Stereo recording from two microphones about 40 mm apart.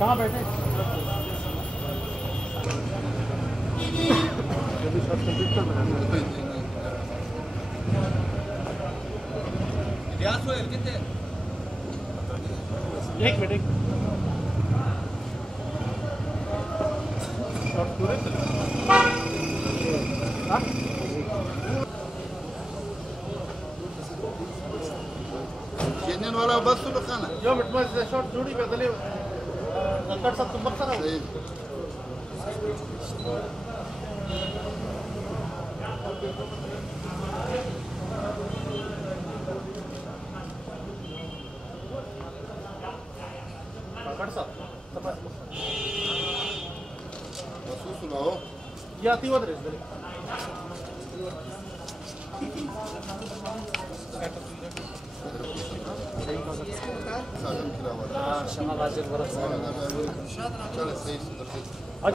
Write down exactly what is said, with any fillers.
कहाँ बैठे? कितने? एक मिनट पूरे جنين ولا بس ولا خانة يوم تمزح شورت جودي بدلي ذكرت صدق مقصرة يا تي ودرس بلي شمال راجل ورا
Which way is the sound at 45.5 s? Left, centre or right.
Centre.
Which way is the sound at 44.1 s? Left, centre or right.
Right.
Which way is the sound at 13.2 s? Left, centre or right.
Left.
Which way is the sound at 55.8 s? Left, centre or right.
Centre.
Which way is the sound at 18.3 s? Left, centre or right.
Centre.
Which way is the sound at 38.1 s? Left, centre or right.
Centre.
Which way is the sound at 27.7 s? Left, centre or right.
Right.